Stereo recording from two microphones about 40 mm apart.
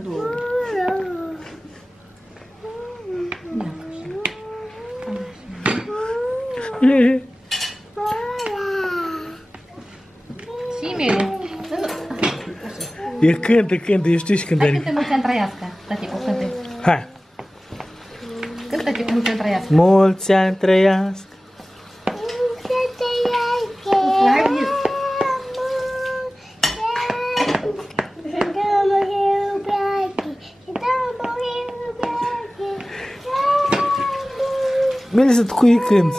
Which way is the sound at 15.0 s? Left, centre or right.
Centre.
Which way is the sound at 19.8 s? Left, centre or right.
Centre.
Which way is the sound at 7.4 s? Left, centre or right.
Centre.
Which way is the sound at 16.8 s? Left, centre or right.
Centre.